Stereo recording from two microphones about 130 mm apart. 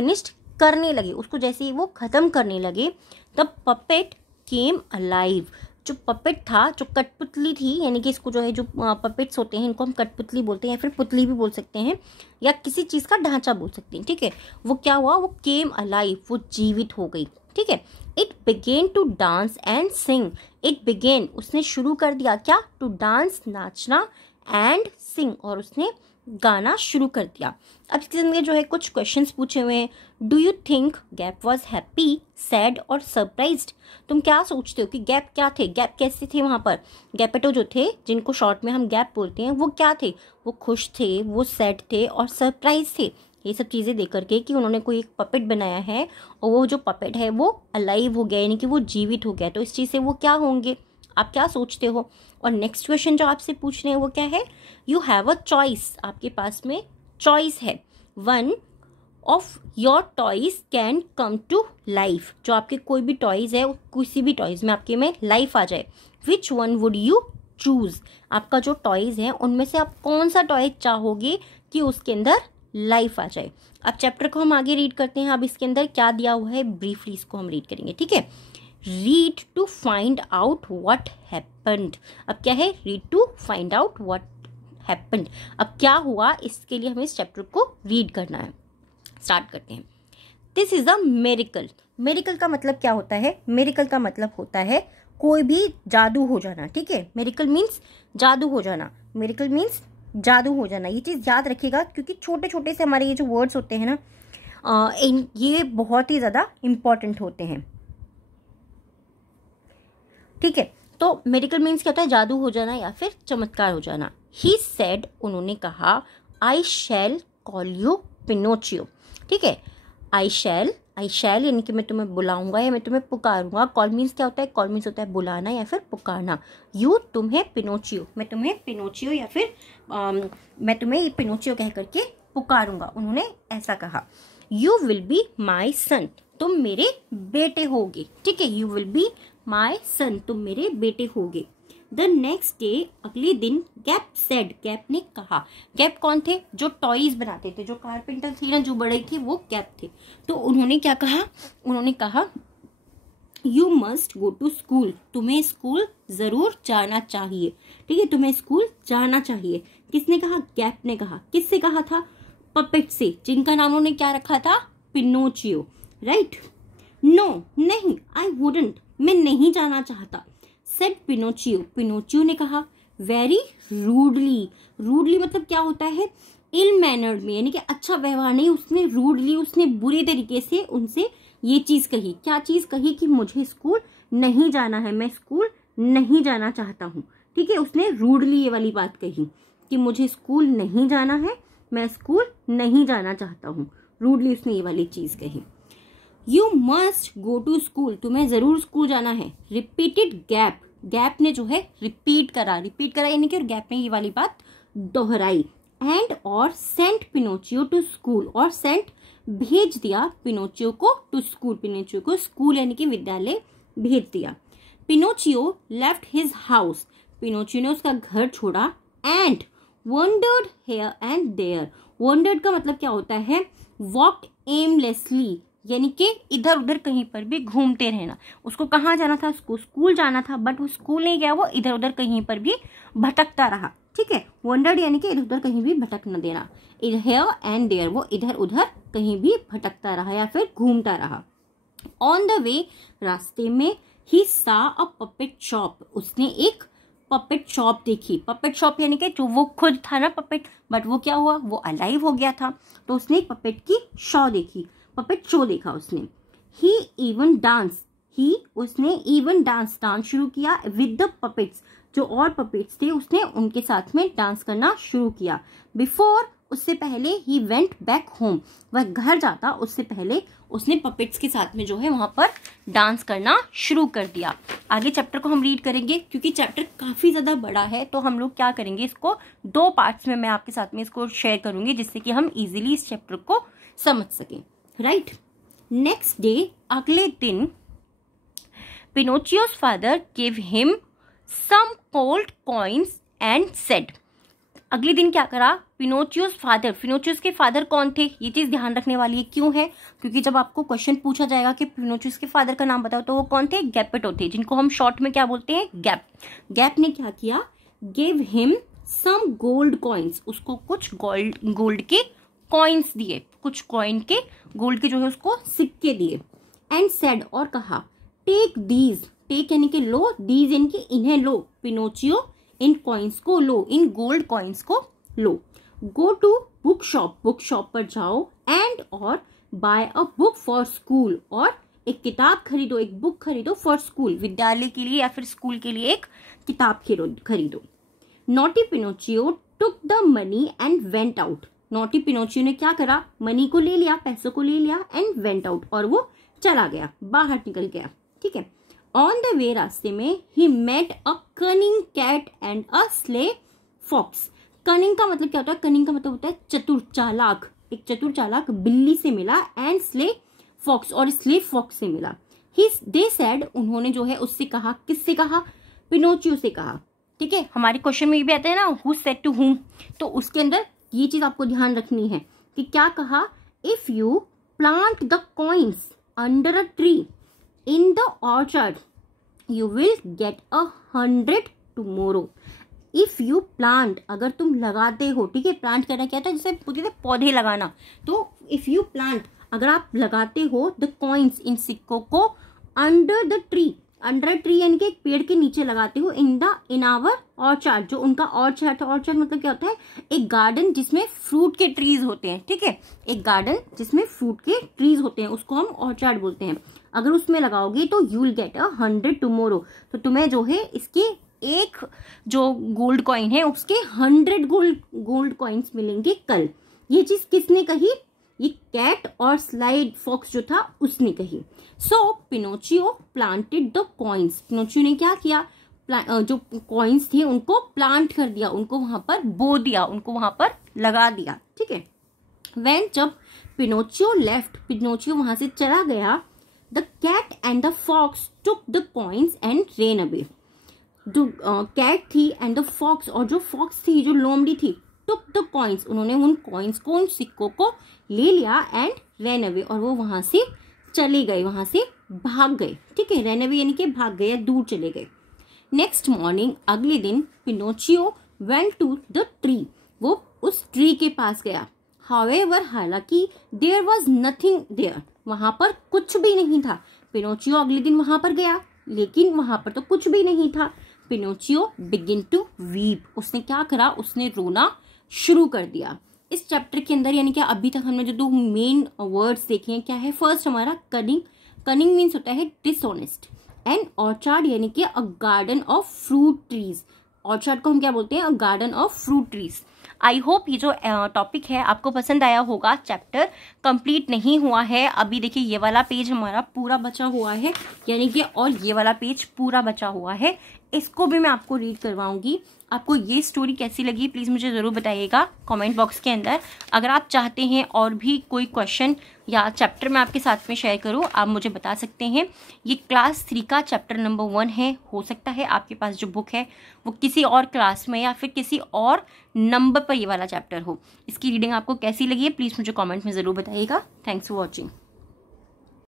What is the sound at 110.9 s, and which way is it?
Speech, 35° left (ahead or behind).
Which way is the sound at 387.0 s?
15° left (ahead or behind).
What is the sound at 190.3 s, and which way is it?
A woman's voice, 25° left (ahead or behind).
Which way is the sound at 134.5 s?
30° left (ahead or behind).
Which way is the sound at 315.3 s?
35° left (ahead or behind).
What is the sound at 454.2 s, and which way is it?
A woman's voice, 50° left (ahead or behind).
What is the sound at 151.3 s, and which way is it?
A woman's voice, 25° left (ahead or behind).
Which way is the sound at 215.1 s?
50° left (ahead or behind).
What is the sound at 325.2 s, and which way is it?
Speech, 40° left (ahead or behind).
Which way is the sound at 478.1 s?
45° left (ahead or behind).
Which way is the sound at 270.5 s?
45° left (ahead or behind).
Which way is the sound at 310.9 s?
Centre (ahead or behind).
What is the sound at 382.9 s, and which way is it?
Speech, 30° left (ahead or behind).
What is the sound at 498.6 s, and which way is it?
Speech, 20° left (ahead or behind).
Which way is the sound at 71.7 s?
35° left (ahead or behind).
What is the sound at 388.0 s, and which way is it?
A woman's voice, 60° left (ahead or behind).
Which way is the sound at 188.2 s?
35° left (ahead or behind).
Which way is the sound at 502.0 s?
30° left (ahead or behind).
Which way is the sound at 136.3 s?
40° left (ahead or behind).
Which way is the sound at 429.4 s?
15° left (ahead or behind).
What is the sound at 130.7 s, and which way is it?
A woman's voice, 15° left (ahead or behind).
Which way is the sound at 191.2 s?
20° left (ahead or behind).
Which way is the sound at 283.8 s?
40° left (ahead or behind).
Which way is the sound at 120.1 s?
35° left (ahead or behind).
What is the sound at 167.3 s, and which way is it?
A woman's voice, 50° left (ahead or behind).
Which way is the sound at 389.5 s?
40° left (ahead or behind).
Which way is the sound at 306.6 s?
40° left (ahead or behind).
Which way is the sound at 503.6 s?
Centre (ahead or behind).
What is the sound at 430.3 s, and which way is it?
A woman's voice, 10° left (ahead or behind).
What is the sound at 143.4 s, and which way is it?
A woman's voice, 45° left (ahead or behind).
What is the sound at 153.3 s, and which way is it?
A woman's voice, 50° left (ahead or behind).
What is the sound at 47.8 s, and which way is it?
A woman's voice, 35° left (ahead or behind).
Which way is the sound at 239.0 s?
35° left (ahead or behind).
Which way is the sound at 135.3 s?
60° left (ahead or behind).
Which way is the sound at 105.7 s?
20° left (ahead or behind).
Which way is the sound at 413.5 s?
30° left (ahead or behind).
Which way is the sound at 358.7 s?
40° left (ahead or behind).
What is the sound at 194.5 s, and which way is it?
Speech, 40° left (ahead or behind).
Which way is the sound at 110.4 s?
20° left (ahead or behind).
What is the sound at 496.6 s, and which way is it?
Speech, 25° left (ahead or behind).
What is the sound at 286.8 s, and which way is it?
A woman's voice, 20° left (ahead or behind).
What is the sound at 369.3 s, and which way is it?
Speech, 15° right (ahead or behind).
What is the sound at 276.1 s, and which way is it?
Speech, 55° left (ahead or behind).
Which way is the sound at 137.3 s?
25° left (ahead or behind).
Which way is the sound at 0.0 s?
30° left (ahead or behind).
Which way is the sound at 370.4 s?
40° left (ahead or behind).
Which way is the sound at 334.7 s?
15° left (ahead or behind).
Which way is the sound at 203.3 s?
40° left (ahead or behind).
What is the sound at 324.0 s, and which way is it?
Speech, 25° left (ahead or behind).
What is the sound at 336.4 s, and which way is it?
A woman's voice, 30° left (ahead or behind).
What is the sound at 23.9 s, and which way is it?
Speech, 35° left (ahead or behind).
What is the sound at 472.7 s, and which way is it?
A woman's voice, 20° left (ahead or behind).